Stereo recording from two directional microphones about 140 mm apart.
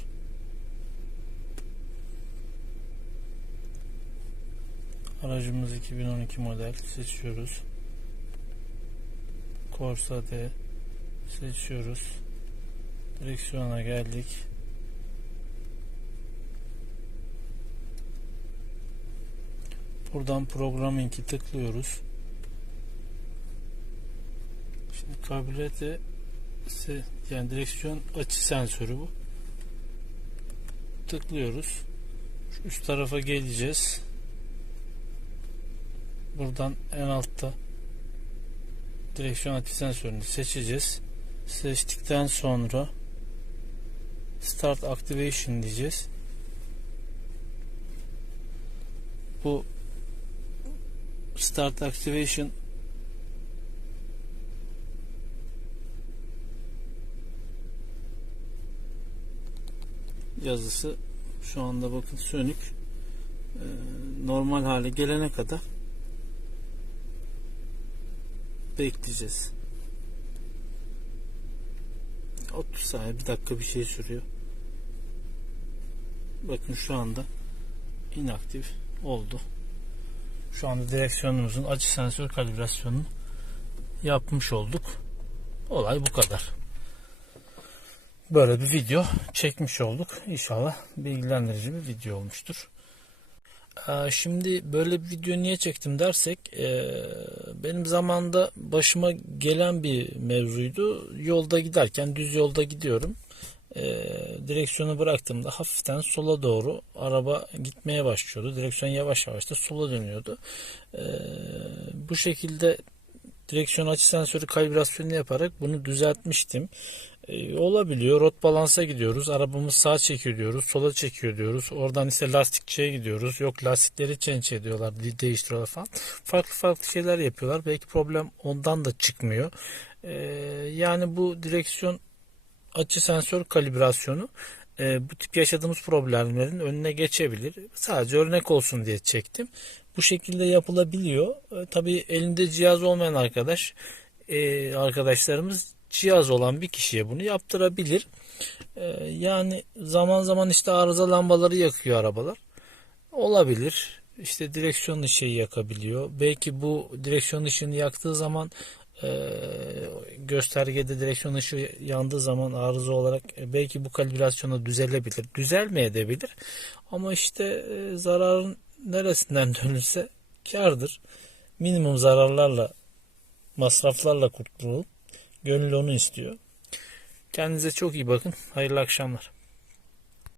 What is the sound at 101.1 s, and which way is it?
Speech, 30° right (ahead or behind).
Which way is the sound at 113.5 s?
50° right (ahead or behind).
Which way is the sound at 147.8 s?
35° right (ahead or behind).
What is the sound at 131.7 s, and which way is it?
Speech, 45° right (ahead or behind).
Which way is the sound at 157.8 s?
35° right (ahead or behind).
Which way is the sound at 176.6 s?
40° right (ahead or behind).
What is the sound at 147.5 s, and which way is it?
Speech, 15° right (ahead or behind).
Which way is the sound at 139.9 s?
50° right (ahead or behind).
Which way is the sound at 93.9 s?
30° right (ahead or behind).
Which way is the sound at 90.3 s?
20° left (ahead or behind).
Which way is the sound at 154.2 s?
Centre (ahead or behind).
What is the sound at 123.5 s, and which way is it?
Speech, 30° right (ahead or behind).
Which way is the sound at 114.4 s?
30° right (ahead or behind).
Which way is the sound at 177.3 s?
5° right (ahead or behind).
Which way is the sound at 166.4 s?
35° right (ahead or behind).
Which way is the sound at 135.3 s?
15° right (ahead or behind).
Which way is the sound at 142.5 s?
10° right (ahead or behind).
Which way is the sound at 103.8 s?
45° right (ahead or behind).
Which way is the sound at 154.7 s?
40° right (ahead or behind).